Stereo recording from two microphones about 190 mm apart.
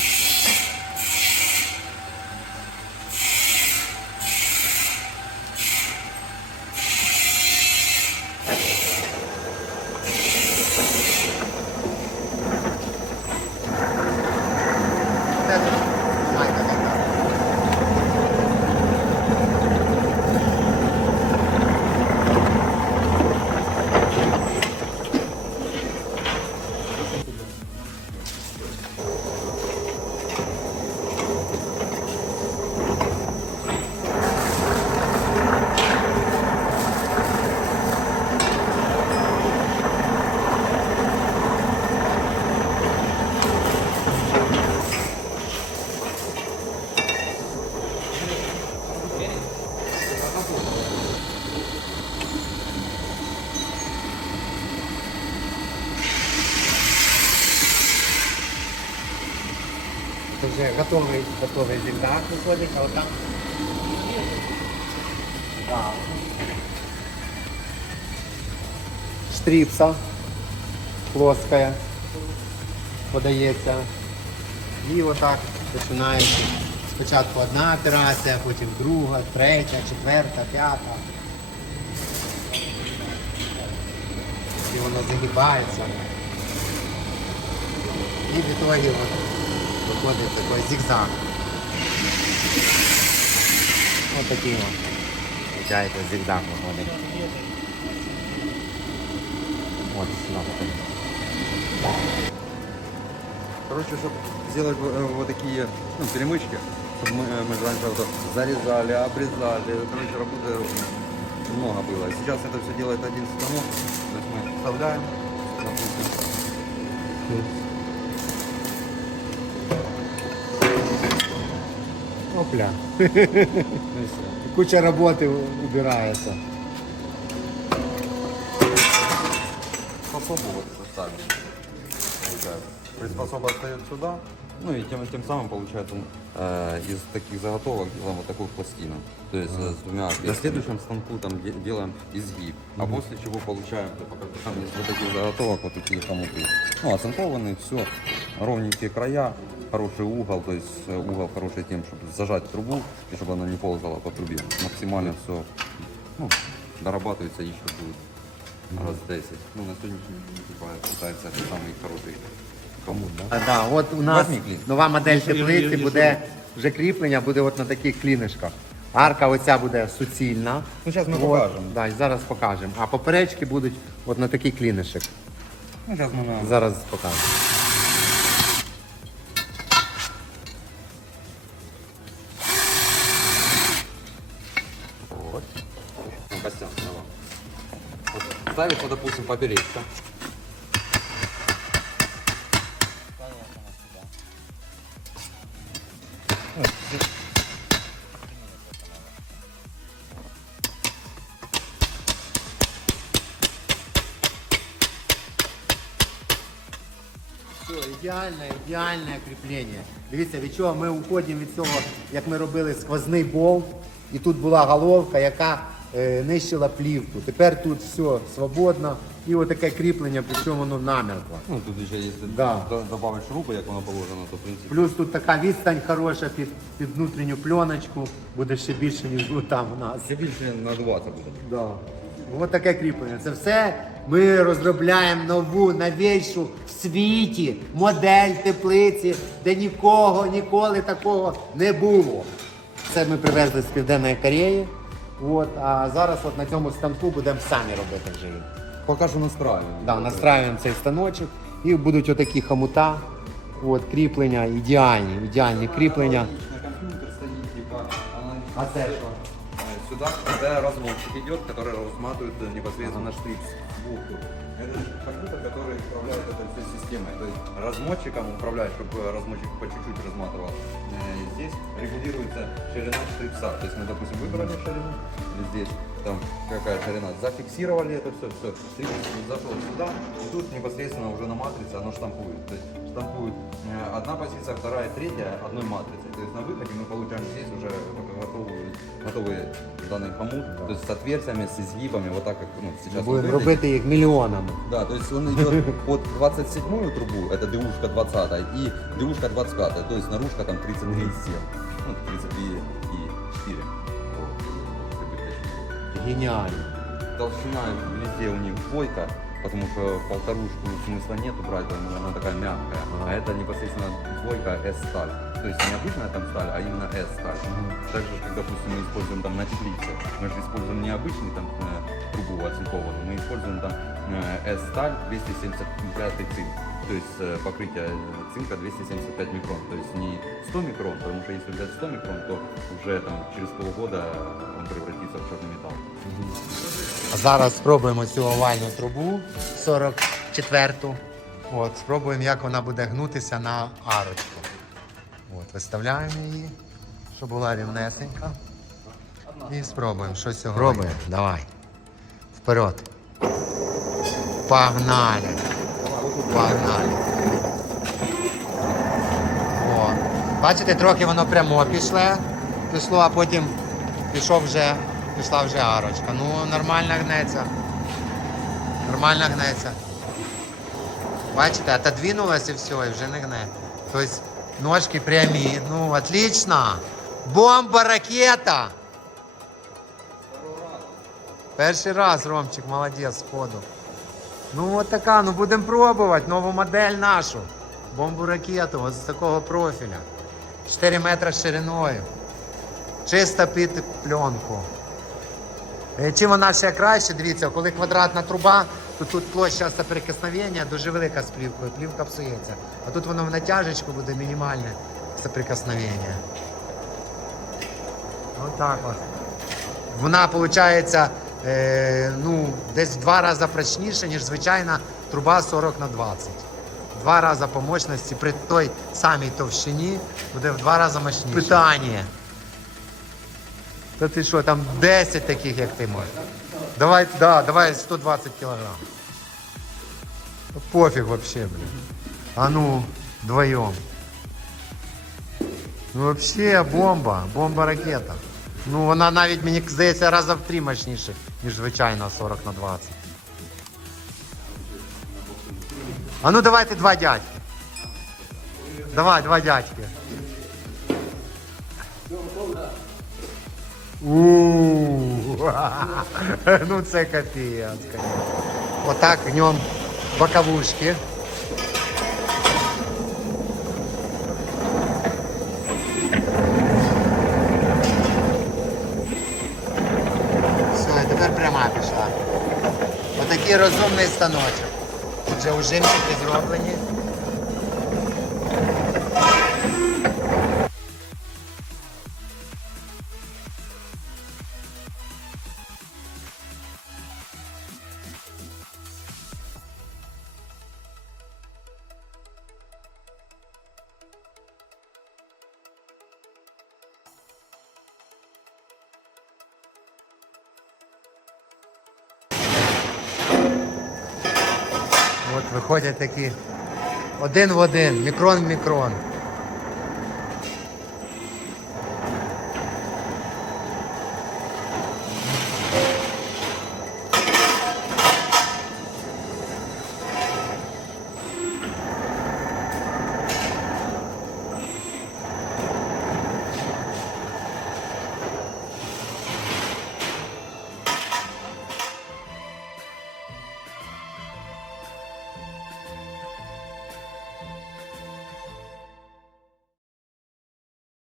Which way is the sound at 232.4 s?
Centre (ahead or behind).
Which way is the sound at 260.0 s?
Centre (ahead or behind).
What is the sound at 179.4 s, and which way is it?
Vehicle, centre (ahead or behind).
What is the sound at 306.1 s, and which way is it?
Speech, 30° right (ahead or behind).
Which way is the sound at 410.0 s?
5° right (ahead or behind).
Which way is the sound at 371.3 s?
Centre (ahead or behind).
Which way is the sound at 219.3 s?
5° right (ahead or behind).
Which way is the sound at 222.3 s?
Centre (ahead or behind).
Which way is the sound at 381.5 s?
Centre (ahead or behind).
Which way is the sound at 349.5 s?
5° right (ahead or behind).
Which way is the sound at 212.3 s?
15° right (ahead or behind).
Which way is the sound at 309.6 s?
Centre (ahead or behind).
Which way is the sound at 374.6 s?
5° right (ahead or behind).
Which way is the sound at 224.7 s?
Centre (ahead or behind).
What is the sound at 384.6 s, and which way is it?
Speech, 5° right (ahead or behind).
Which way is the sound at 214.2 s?
20° right (ahead or behind).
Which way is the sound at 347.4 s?
5° right (ahead or behind).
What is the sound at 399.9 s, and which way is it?
A man's voice, 5° left (ahead or behind).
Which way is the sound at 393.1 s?
Centre (ahead or behind).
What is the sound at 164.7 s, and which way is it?
Speech, centre (ahead or behind).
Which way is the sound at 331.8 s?
Centre (ahead or behind).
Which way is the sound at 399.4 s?
Centre (ahead or behind).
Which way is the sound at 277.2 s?
Centre (ahead or behind).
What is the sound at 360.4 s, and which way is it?
Speech, 5° left (ahead or behind).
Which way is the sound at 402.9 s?
5° left (ahead or behind).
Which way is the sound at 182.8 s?
Centre (ahead or behind).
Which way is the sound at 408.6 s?
10° right (ahead or behind).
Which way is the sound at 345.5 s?
Centre (ahead or behind).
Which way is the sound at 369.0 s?
Centre (ahead or behind).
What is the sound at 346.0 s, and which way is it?
A man's voice, 15° right (ahead or behind).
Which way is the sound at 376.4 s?
Centre (ahead or behind).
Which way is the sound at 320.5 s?
Centre (ahead or behind).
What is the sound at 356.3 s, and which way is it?
Speech, centre (ahead or behind).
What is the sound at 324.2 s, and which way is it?
Speech, centre (ahead or behind).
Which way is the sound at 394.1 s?
15° right (ahead or behind).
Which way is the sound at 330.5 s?
Centre (ahead or behind).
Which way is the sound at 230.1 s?
50° right (ahead or behind).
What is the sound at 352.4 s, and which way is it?
A man's voice, centre (ahead or behind).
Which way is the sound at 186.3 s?
Centre (ahead or behind).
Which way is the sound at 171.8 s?
Centre (ahead or behind).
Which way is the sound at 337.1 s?
5° right (ahead or behind).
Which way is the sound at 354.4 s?
Centre (ahead or behind).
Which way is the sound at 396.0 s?
10° right (ahead or behind).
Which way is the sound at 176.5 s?
Centre (ahead or behind).